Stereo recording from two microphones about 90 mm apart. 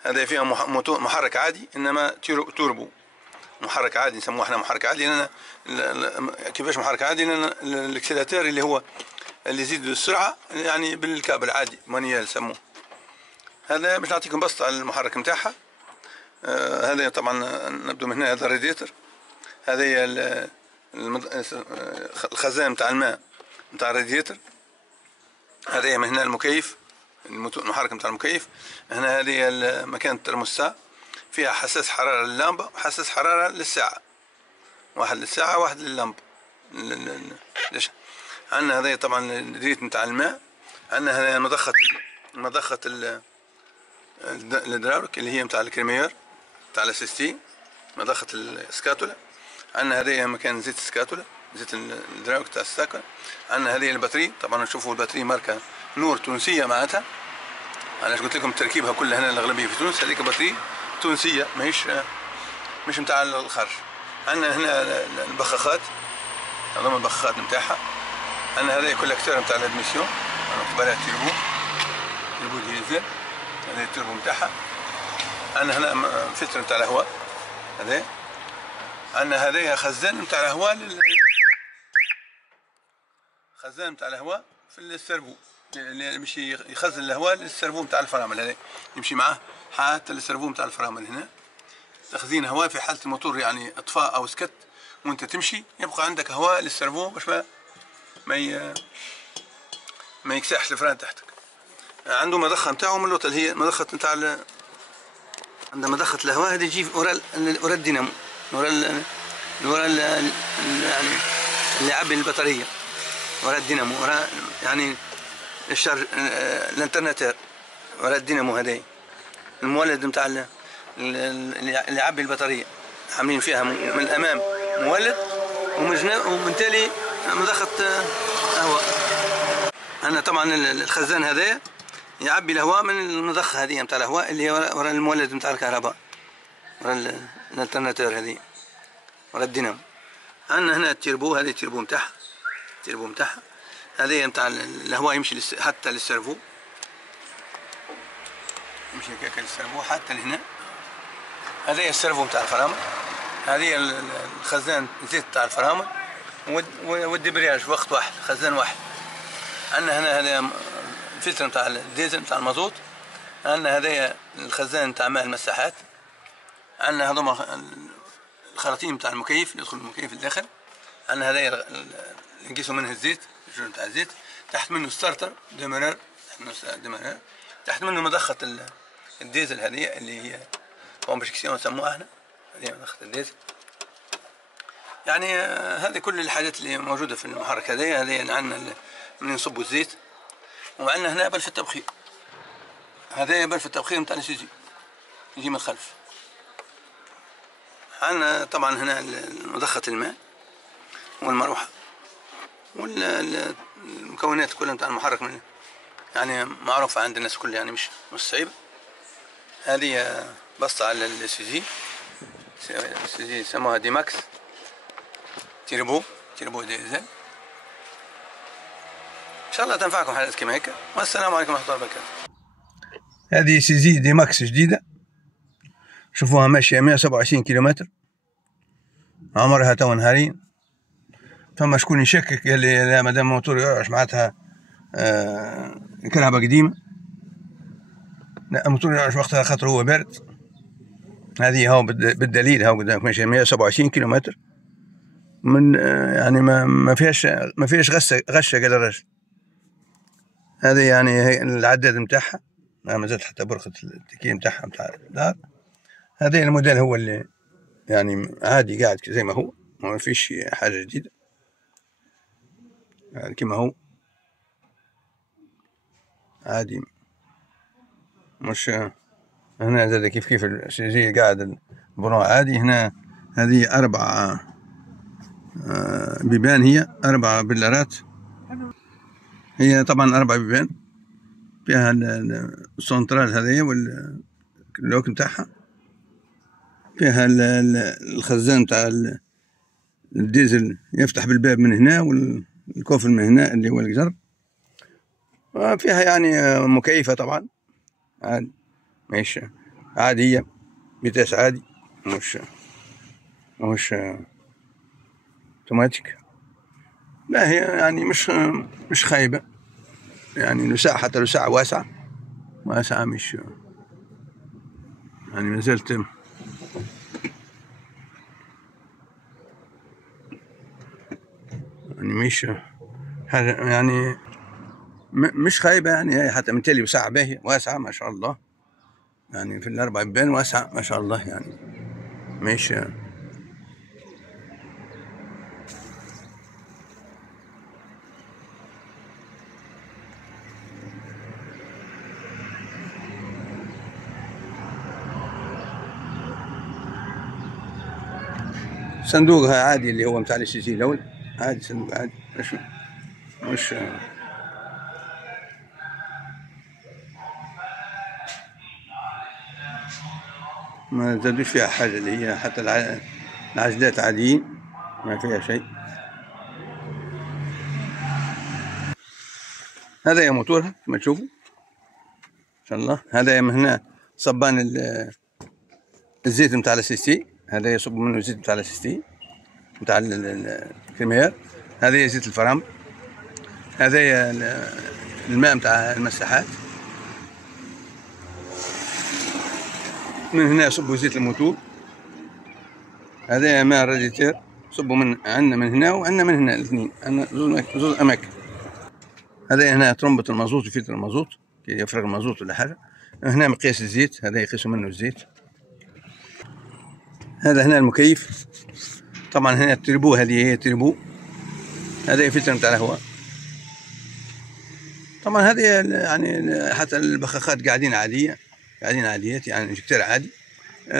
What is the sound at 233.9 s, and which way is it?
Speech, 5° left (ahead or behind).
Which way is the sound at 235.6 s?
15° right (ahead or behind).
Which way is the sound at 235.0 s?
5° left (ahead or behind).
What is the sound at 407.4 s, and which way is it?
Speech, 30° left (ahead or behind).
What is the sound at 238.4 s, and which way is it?
Speech, 15° left (ahead or behind).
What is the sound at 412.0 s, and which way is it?
Speech, 10° left (ahead or behind).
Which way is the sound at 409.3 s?
15° left (ahead or behind).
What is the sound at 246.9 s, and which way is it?
Speech, 15° left (ahead or behind).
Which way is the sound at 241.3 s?
10° left (ahead or behind).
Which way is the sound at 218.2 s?
5° right (ahead or behind).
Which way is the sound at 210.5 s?
Centre (ahead or behind).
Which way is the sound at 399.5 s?
20° left (ahead or behind).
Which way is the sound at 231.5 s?
10° left (ahead or behind).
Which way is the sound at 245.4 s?
35° left (ahead or behind).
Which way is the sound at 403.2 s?
10° left (ahead or behind).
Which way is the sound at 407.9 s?
45° left (ahead or behind).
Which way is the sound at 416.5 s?
20° left (ahead or behind).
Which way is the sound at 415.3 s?
25° left (ahead or behind).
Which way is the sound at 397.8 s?
Centre (ahead or behind).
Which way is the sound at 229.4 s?
30° left (ahead or behind).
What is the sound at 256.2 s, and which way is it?
Speech, 15° left (ahead or behind).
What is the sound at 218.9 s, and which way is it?
Speech, 5° right (ahead or behind).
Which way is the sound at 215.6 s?
Centre (ahead or behind).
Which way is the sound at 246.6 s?
30° left (ahead or behind).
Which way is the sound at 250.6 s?
30° left (ahead or behind).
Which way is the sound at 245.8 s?
15° left (ahead or behind).